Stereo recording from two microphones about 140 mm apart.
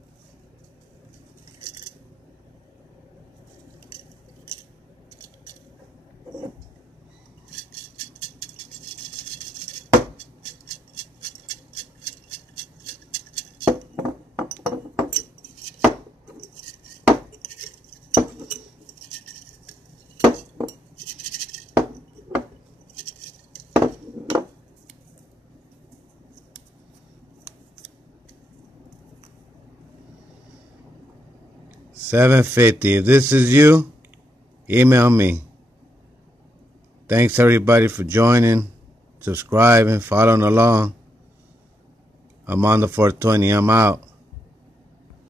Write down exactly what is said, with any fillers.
seven fifty. If this is you, email me. Thanks everybody for joining, subscribing, following along. I'm on the four twenty. I'm out.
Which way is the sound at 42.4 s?
20° right (ahead or behind).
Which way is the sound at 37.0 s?
15° right (ahead or behind).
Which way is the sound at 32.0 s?
15° right (ahead or behind).